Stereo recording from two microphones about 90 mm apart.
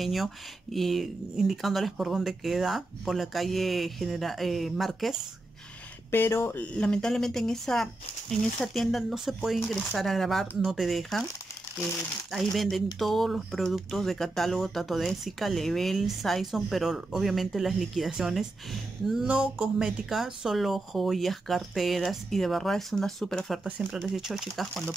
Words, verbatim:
y indicándoles por dónde queda, por la calle General eh, Márquez, pero lamentablemente en esa en esa tienda no se puede ingresar a grabar, no te dejan. Eh, ahí venden todos los productos de catálogo Tatodésica, Level, Saison, pero obviamente las liquidaciones, no cosmética, solo joyas, carteras, y de verdad es una super oferta. Siempre les he dicho, chicas, cuando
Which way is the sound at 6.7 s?
10° left (ahead or behind).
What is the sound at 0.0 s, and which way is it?
Speech, centre (ahead or behind).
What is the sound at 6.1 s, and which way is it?
Speech, 25° left (ahead or behind).